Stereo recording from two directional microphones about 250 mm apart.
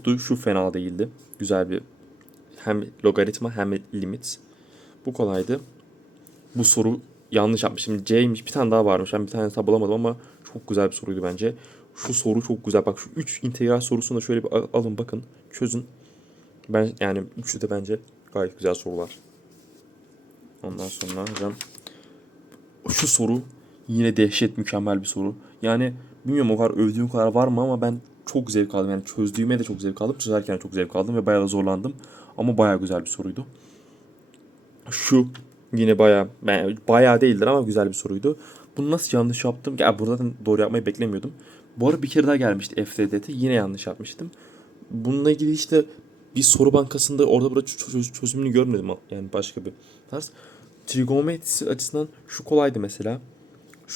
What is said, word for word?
Şu fena değildi. Güzel bir hem logaritma hem limit. Bu kolaydı. Bu soru yanlış yapmışım. C'ymiş. Bir tane daha varmış. Ben bir tane daha bulamadım ama çok güzel bir soruydu bence. Şu soru çok güzel. Bak şu üç integral sorusunu da şöyle bir alın bakın. Çözün. Ben yani üçü de bence gayet güzel sorular. Ondan sonra hocam şu soru yine dehşet mükemmel bir soru. Yani bilmiyorum o kadar övdüğüm kadar var mı ama ben çok zevk aldım. Yani çözdüğüme de çok zevk aldım. Çözerken çok zevk aldım ve bayağı da zorlandım. Ama bayağı güzel bir soruydu. Şu yine bayağı, yani bayağı değildir ama güzel bir soruydu. Bunu nasıl yanlış yaptım? Ya buradan doğru yapmayı beklemiyordum. Bu ara bir kere daha gelmişti F D D T. Yine yanlış yapmıştım. Bununla ilgili işte bir soru bankasında orada burada çöz- çözümünü görmedim. Yani başka bir tarz. Trigonometri açısından şu kolaydı mesela.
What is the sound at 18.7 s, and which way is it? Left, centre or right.
Speech, centre.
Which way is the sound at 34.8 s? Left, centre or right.
Centre.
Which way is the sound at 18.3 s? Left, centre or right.
Centre.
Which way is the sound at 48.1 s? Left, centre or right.
Right.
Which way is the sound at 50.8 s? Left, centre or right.
Centre.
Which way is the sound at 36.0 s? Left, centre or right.
Centre.